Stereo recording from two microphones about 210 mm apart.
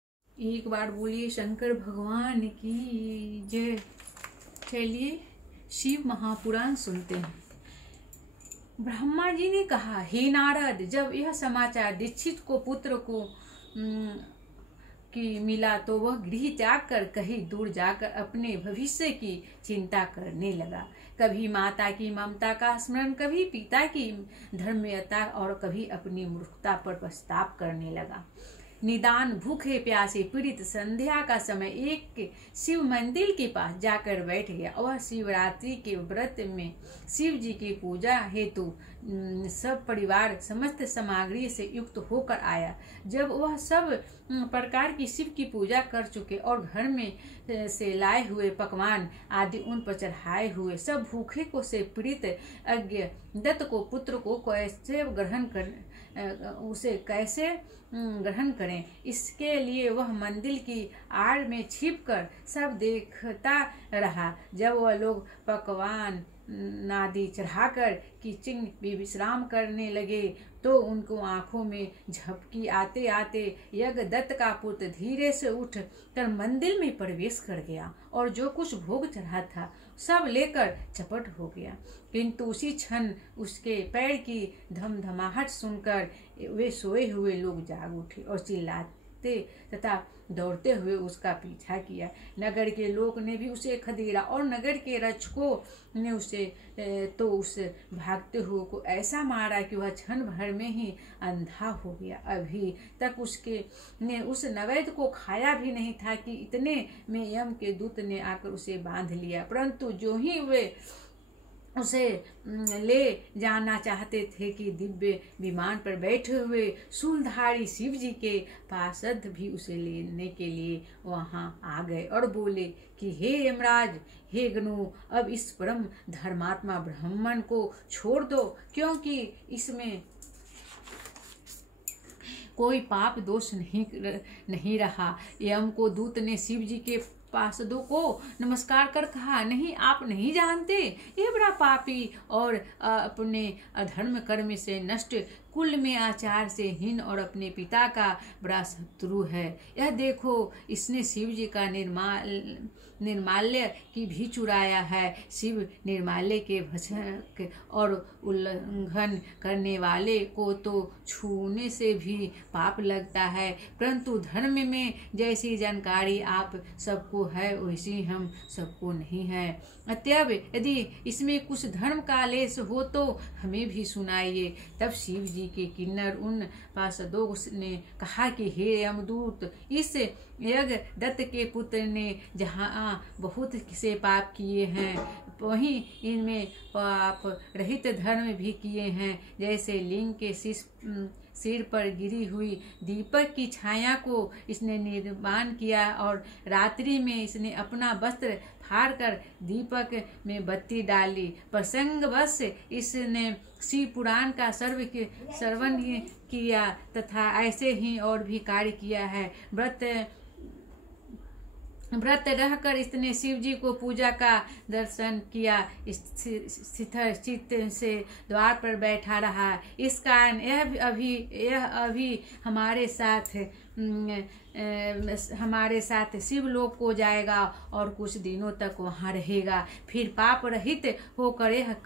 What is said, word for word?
एक बार बोलिए शंकर भगवान की जय। चलिए शिव महापुराण सुनते हैं। ब्रह्मा जी ने कहा, हे नारद, जब यह समाचार दीक्षित को पुत्र को की मिला तो वह गृह त्याग कर कहीं दूर जाकर अपने भविष्य की चिंता करने लगा। कभी माता की ममता का स्मरण, कभी पिता की धर्म्यता और कभी अपनी मूर्खता पर पछतावा करने लगा। निदान भूखे प्यासे पीड़ित संध्या का समय एक शिव मंदिर के पास जाकर बैठ गया। वह शिवरात्रि के व्रत में शिव जी की पूजा हेतु सब परिवार समस्त सामग्री से युक्त होकर आया। जब वह सब प्रकार की शिव की पूजा कर चुके और घर में से लाए हुए पकवान आदि उन पर चढ़ाए हुए सब भूखे को से पीड़ित अज्ञ दत्त को पुत्र को कैसे ग्रहण कर उसे कैसे ग्रहण करें, इसके लिए वह मंदिर की आड़ में छिपकर सब देखता रहा। जब वह लोग पकवान नादी चढ़ाकर किचन में विश्राम करने लगे तो उनको आंखों में झपकी आते आते यज्ञ दत्त का पुत्र धीरे से उठ कर मंदिर में प्रवेश कर गया और जो कुछ भोग चढ़ा था सब लेकर चपट हो गया। किंतु उसी क्षण उसके पैर की धमधमाहट सुनकर वे सोए हुए लोग जाग उठे और चिल्लाते तथा दौड़ते हुए उसका पीछा किया। नगर के लोग ने भी उसे खदेड़ा और नगर के रक्षकों ने उसे तो उस भागते हुए को ऐसा मारा कि वह क्षण भर में ही अंधा हो गया। अभी तक उसके ने उस नैवेद्य को खाया भी नहीं था कि इतने में यम के दूत ने आकर उसे बांध लिया। परंतु जो ही वे उसे ले जाना चाहते थे कि दिव्य विमान पर बैठे हुए शूलधारी शिव जी के पार्षद भी उसे लेने के लिए वहां आ गए और बोले कि हे यमराज, हे गनु, अब इस परम धर्मात्मा ब्राह्मण को छोड़ दो, क्योंकि इसमें कोई पाप दोष नहीं नहीं रहा। यम को दूत ने शिव जी के पार्षदों को नमस्कार कर कहा, नहीं, आप नहीं जानते, ये बड़ा पापी और अपने अधर्म कर्म से नष्ट, कुल में आचार से हीन और अपने पिता का बड़ा शत्रु है। यह देखो, इसने शिव जी का निर्माल निर्माल्य की भी चुराया है। शिव निर्माल्य के भक्षक और उल्लंघन करने वाले को तो छूने से भी पाप लगता है, परंतु धर्म में जैसी जानकारी आप सबको है वैसी हम सबको नहीं है। अतएव यदि इसमें कुछ धर्म का लेश हो तो हमें भी सुनाइए। तब शिव जी के किन्नर उन पार्षदों ने कहा कि हे यमदूत, इस यज्ञ दत्त के पुत्र ने जहाँ बहुत से पाप किए हैं वहीं इनमें पाप रहित धर्म भी किए हैं। जैसे लिंग के शीश सिर पर गिरी हुई दीपक की छाया को इसने निर्माण किया और रात्रि में इसने अपना वस्त्र फाड़कर दीपक में बत्ती डाली। प्रसंगवश इसने शिव पुराण का सर्व श्रवण किया तथा ऐसे ही और भी कार्य किया है। व्रत व्रत रहकर इसने शिव जी को पूजा का दर्शन किया, स्थिर चित्त से द्वार पर बैठा रहा। इस कारण यह अभी यह अभी हमारे साथ हमारे साथ शिवलोक को जाएगा और कुछ दिनों तक वहाँ रहेगा। फिर पाप रहित होकर यह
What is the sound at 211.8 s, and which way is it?
A woman's voice, 45° right (ahead or behind).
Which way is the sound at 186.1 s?
45° right (ahead or behind).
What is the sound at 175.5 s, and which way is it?
A woman's voice, 45° right (ahead or behind).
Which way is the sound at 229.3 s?
45° right (ahead or behind).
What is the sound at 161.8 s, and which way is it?
A woman's voice, 40° right (ahead or behind).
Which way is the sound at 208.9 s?
45° right (ahead or behind).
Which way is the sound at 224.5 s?
45° right (ahead or behind).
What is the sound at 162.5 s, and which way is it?
A woman's voice, 40° right (ahead or behind).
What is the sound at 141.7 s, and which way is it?
A woman's voice, 40° right (ahead or behind).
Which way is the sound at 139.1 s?
40° right (ahead or behind).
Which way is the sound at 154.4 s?
45° right (ahead or behind).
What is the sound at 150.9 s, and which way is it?
Speech, 40° right (ahead or behind).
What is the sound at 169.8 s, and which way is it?
A woman's voice, 45° right (ahead or behind).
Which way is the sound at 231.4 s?
40° right (ahead or behind).